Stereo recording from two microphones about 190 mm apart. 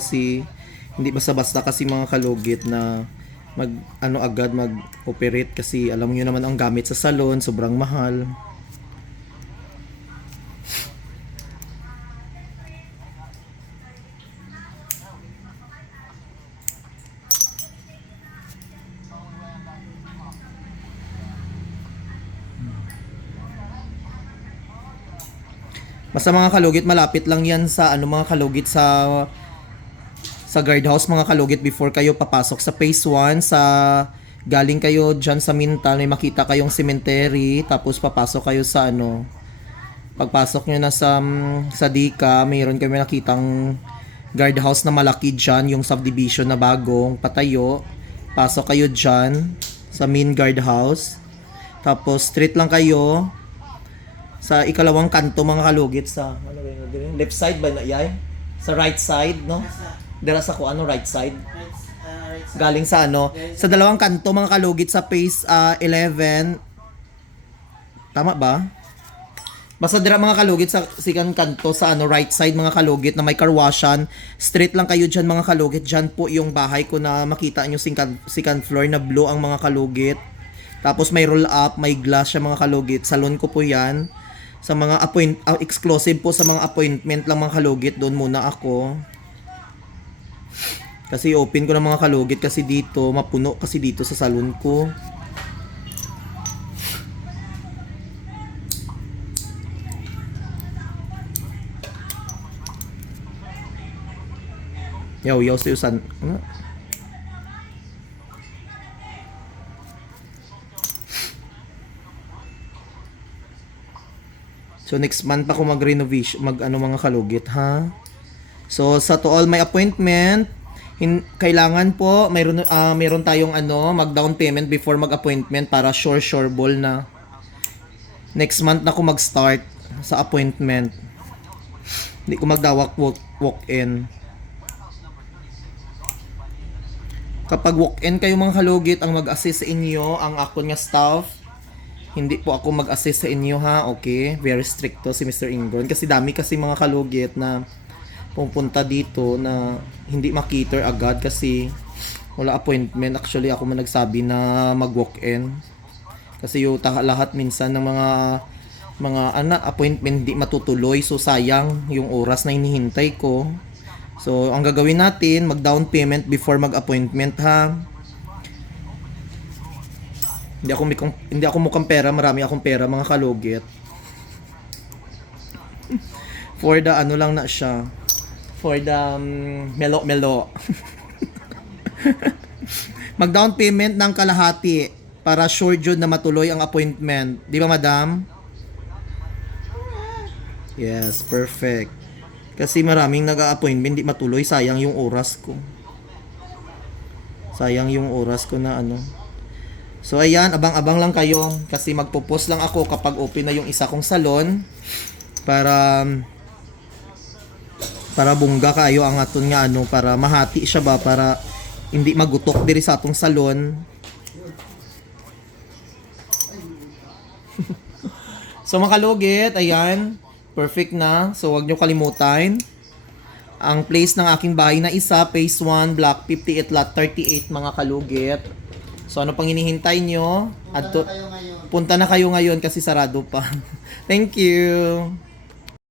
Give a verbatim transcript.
Kasi hindi basta-basta kasi mga kalugit na mag ano agad mag-operate kasi alam niyo naman ang gamit sa salon sobrang mahal. Basta mga kalugit, malapit lang yan sa ano mga kalugit sa sa guardhouse mga kalugit before kayo papasok sa phase one. Sa galing kayo dyan sa Mintal, may makita kayong cemetery, tapos papasok kayo sa ano, pagpasok nyo na sa sa Dika, mayroon kayo nakitang guardhouse na malaki dyan, yung subdivision na bagong patayo. Pasok kayo dyan sa main guardhouse, tapos straight lang kayo sa ikalawang kanto mga kalugit sa ano ba yun, left side ba na yay? Sa right side, no? Dira sa ko ano right side? Right, uh, right side. Galing sa ano, sa dalawang kanto mga kalugit sa phase uh, eleven. Tama ba? Basta dira mga kalugit sa sikan kanto sa ano right side mga kalugit na may karwasyan. Straight lang kayo diyan mga kalugit. Diyan po yung bahay ko na makita nyo second, second floor na blue ang mga kalugit. Tapos may roll up, may glass siya mga kalugit. Salon ko po yan. Sa mga appoint uh, exclusive po sa mga appointment lang mga kalugit, doon muna ako. Kasi open ko na mga kalugit kasi dito mapuno kasi dito sa salon ko. Yaw yaw sa san. Ano? So next month pa ako mag-renovation, mag ano mga kalugit ha. So sa to all my appointment, in, kailangan po mayroon uh, mayroon tayong ano, mag-down payment before mag-appointment para sure sure ball na. Next month na ako mag-start sa appointment. Hindi ko magdawak walk, walk in. Kapag walk in kayo mga kalugit, ang mag-assist sa inyo ang ako nga staff. Hindi po ako mag-assist sa inyo ha, okay? Very strict to si Mister Ingron. Kasi dami kasi mga kalugit na pupunta dito na hindi makiter agad kasi wala appointment. Actually ako man nagsabi na mag-walk-in. Kasi yung lahat minsan ng mga mga ana, appointment hindi matutuloy. So sayang yung oras na hinihintay ko. So ang gagawin natin, mag-down payment before mag-appointment ha. Hindi ako mikong, hindi ako mukhang pera, marami akong pera mga kalugit. For the ano lang na siya. For the um, melo melo. Mag-down payment ng kalahati para sure jud na matuloy ang appointment. Di ba, madam? Yes, perfect. Kasi maraming nag-a-appointment di matuloy, sayang yung oras ko. Sayang yung oras ko na ano. So ayan, abang-abang lang kayo kasi magpo-post lang ako kapag open na yung isa kong salon para para bungga kayo ang aton nga ano, para mahati siya ba, para hindi magutok diri sa atong salon. So mga kalugit, ayan, perfect na. So wag nyo kalimutan ang place ng aking bahay na isa, phase one, block fifty-eight, lot thirty-eight mga kalugit. So ano pang hinihintay nyo? Punta na kayo ngayon. Punta na kayo ngayon kasi sarado pa. Thank you!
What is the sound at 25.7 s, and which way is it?
Speech, 55° left (ahead or behind).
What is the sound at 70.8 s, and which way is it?
Speech, 50° left (ahead or behind).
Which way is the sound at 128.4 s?
55° left (ahead or behind).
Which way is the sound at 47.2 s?
60° left (ahead or behind).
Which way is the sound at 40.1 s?
60° left (ahead or behind).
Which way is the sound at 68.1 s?
55° left (ahead or behind).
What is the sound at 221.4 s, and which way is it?
Speech, 55° left (ahead or behind).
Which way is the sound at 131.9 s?
55° left (ahead or behind).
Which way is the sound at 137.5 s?
65° left (ahead or behind).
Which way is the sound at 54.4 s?
60° left (ahead or behind).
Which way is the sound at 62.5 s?
65° left (ahead or behind).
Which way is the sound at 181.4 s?
60° left (ahead or behind).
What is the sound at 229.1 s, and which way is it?
Speech, 35° left (ahead or behind).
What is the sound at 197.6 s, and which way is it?
Speech, 65° left (ahead or behind).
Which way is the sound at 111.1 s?
55° left (ahead or behind).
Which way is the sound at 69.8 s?
45° left (ahead or behind).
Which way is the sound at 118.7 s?
60° left (ahead or behind).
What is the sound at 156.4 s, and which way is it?
Speech, 50° left (ahead or behind).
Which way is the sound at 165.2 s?
60° left (ahead or behind).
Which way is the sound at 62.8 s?
50° left (ahead or behind).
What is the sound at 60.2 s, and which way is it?
Speech, 50° left (ahead or behind).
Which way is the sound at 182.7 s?
60° left (ahead or behind).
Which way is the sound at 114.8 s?
60° left (ahead or behind).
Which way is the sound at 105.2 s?
65° left (ahead or behind).